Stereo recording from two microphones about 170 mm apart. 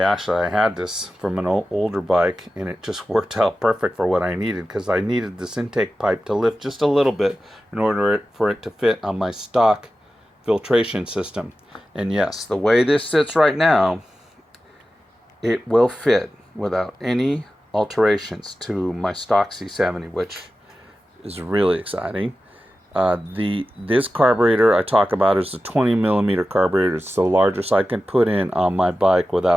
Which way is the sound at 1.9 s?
5° right (ahead or behind).